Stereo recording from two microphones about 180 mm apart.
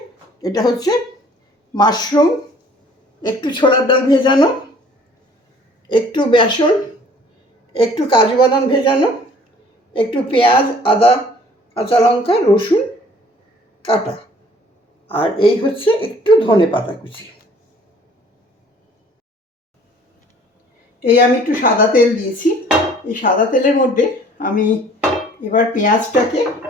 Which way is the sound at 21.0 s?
55° left (ahead or behind).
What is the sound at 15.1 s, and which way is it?
Speech, 30° left (ahead or behind).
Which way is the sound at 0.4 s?
20° left (ahead or behind).